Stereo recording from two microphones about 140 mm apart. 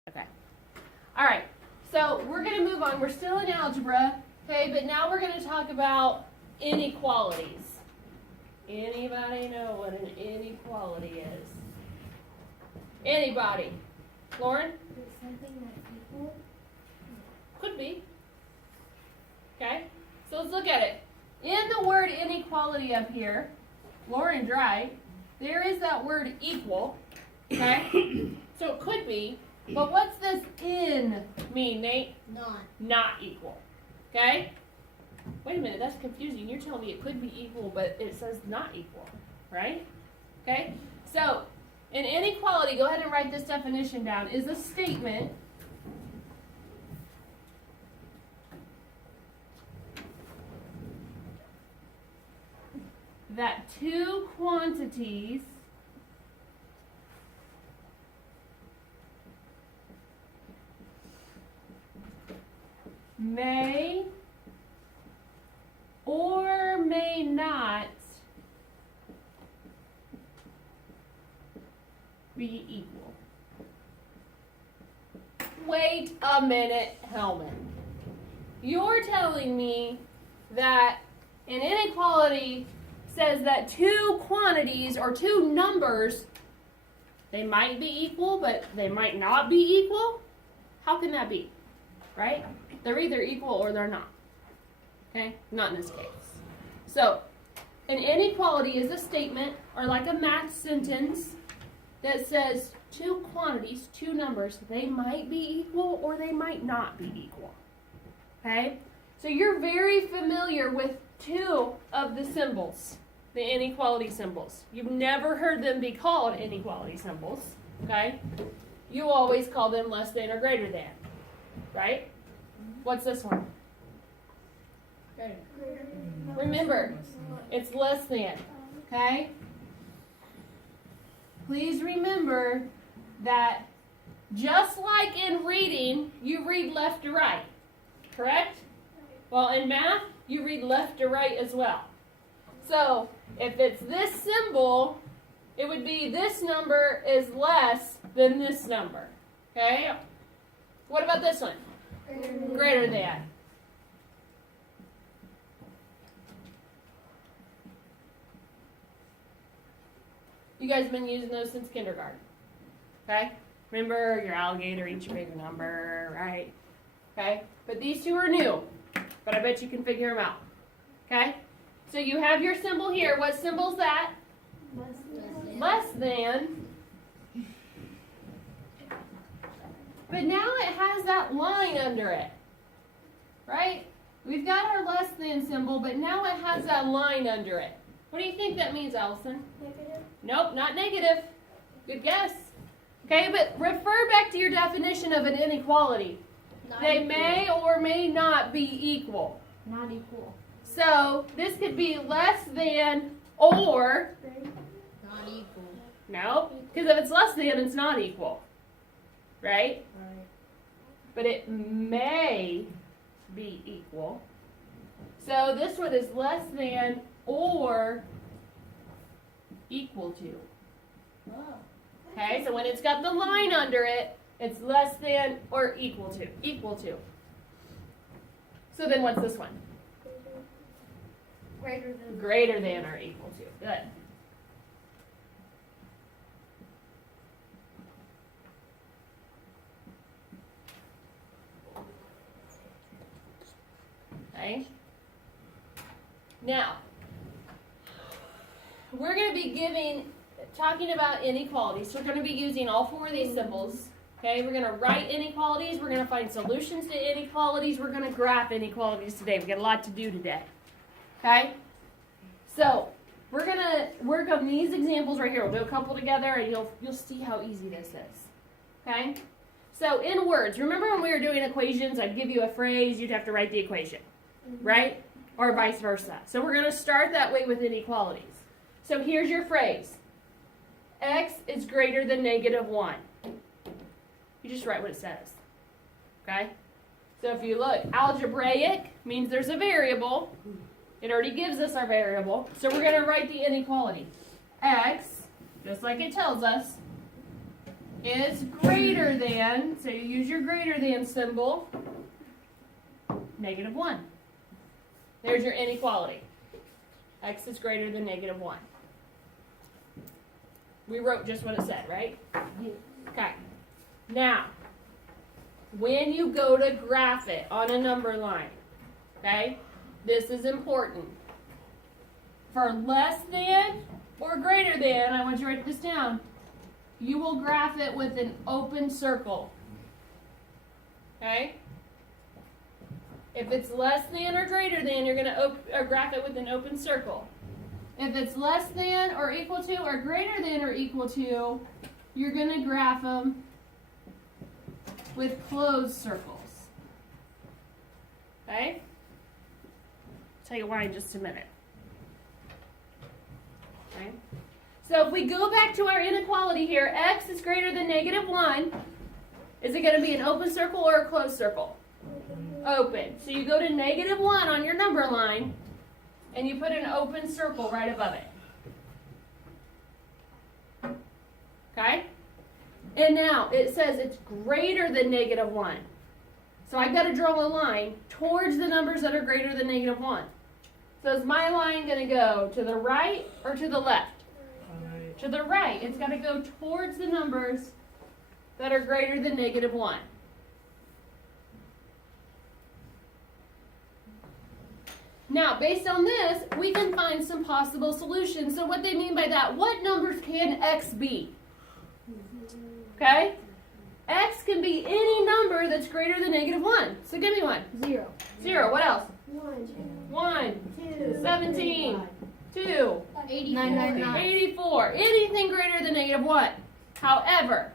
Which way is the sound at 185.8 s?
25° right (ahead or behind).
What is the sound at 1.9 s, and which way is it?
A woman's voice, 5° right (ahead or behind).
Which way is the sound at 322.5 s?
30° right (ahead or behind).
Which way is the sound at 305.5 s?
30° right (ahead or behind).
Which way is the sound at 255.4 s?
45° right (ahead or behind).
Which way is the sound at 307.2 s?
35° right (ahead or behind).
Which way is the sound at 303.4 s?
15° right (ahead or behind).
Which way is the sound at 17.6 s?
40° right (ahead or behind).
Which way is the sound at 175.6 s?
10° right (ahead or behind).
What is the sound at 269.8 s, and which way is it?
A woman's voice, 10° left (ahead or behind).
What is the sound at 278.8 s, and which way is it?
A woman's voice, 5° left (ahead or behind).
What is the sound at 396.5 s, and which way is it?
A woman's voice, 5° left (ahead or behind).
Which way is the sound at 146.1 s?
25° right (ahead or behind).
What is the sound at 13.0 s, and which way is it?
A woman's voice, 40° right (ahead or behind).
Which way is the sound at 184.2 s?
25° right (ahead or behind).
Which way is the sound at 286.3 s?
5° left (ahead or behind).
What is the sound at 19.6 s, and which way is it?
A woman's voice, 40° right (ahead or behind).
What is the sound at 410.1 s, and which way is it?
A woman's voice, 10° left (ahead or behind).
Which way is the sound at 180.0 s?
20° right (ahead or behind).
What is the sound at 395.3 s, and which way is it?
A woman's voice, 25° left (ahead or behind).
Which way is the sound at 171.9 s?
10° left (ahead or behind).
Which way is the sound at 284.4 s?
5° left (ahead or behind).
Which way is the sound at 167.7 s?
15° left (ahead or behind).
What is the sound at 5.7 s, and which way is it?
A woman's voice, 35° right (ahead or behind).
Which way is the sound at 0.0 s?
25° left (ahead or behind).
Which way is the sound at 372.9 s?
25° left (ahead or behind).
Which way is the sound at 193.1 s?
Centre (ahead or behind).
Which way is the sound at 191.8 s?
25° right (ahead or behind).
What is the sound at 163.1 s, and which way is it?
A woman's voice, 25° right (ahead or behind).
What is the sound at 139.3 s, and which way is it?
A woman's voice, 40° right (ahead or behind).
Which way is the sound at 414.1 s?
25° left (ahead or behind).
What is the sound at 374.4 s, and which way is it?
A woman's voice, 5° left (ahead or behind).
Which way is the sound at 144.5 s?
45° right (ahead or behind).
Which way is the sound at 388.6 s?
10° left (ahead or behind).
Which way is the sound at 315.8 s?
30° right (ahead or behind).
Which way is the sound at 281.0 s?
Centre (ahead or behind).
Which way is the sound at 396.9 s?
30° left (ahead or behind).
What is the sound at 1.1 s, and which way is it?
Speech, 5° left (ahead or behind).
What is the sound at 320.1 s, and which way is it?
A woman's voice, 30° right (ahead or behind).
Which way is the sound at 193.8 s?
10° left (ahead or behind).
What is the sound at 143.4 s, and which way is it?
A woman's voice, 30° right (ahead or behind).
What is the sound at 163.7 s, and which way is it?
A woman's voice, 15° right (ahead or behind).